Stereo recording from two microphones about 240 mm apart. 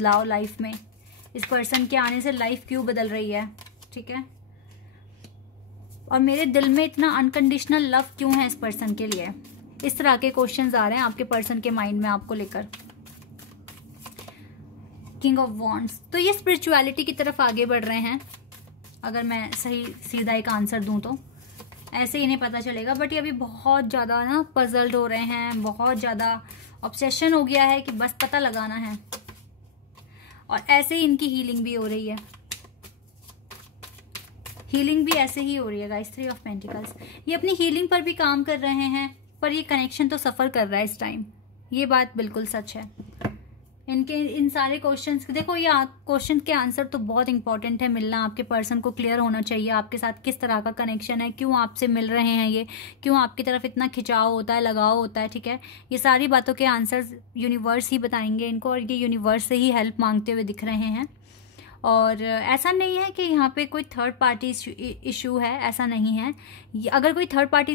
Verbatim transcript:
बदलाव लाइफ में, इस पर्सन के आने से लाइफ क्यों बदल रही है, ठीक है। और मेरे दिल में इतना अनकंडीशनल लव क्यों है इस पर्सन के लिए। इस तरह के क्वेश्चंस आ रहे हैं आपके पर्सन के माइंड में आपको लेकर। किंग ऑफ वॉन्ड्स, तो ये स्पिरिचुअलिटी की तरफ आगे बढ़ रहे हैं, अगर मैं सही सीधा एक आंसर दूं तो ऐसे ही नहीं पता चलेगा। बट ये अभी बहुत ज़्यादा ना पजल्ड हो रहे हैं, बहुत ज़्यादा ऑब्सेशन हो गया है कि बस पता लगाना है, और ऐसे ही इनकी हीलिंग भी हो रही है, हीलिंग भी ऐसे ही हो रही है गाइस। थ्री ऑफ पेंटिकल्स, ये अपनी हीलिंग पर भी काम कर रहे हैं, पर ये कनेक्शन तो सफ़र कर रहा है इस टाइम, ये बात बिल्कुल सच है। इनके इन सारे क्वेश्चंस, देखो ये क्वेश्चन के आंसर तो बहुत इंपॉर्टेंट है मिलना, आपके पर्सन को क्लियर होना चाहिए आपके साथ किस तरह का कनेक्शन है, क्यों आपसे मिल रहे हैं ये, क्यों आपकी तरफ इतना खिंचाव होता है, लगाव होता है, ठीक है। ये सारी बातों के आंसर्स यूनिवर्स ही बताएंगे इनको, और ये यूनिवर्स से ही हेल्प मांगते हुए दिख रहे हैं। और ऐसा नहीं है कि यहाँ पे कोई थर्ड पार्टी इशू है, ऐसा नहीं है। अगर कोई थर्ड पार्टी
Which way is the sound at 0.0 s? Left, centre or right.
Left.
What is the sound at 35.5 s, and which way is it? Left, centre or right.
A woman's voice, left.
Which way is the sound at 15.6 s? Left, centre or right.
Left.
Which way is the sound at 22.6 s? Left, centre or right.
Left.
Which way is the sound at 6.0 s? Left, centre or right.
Left.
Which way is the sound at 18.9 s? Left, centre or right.
Left.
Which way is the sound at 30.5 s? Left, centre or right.
Left.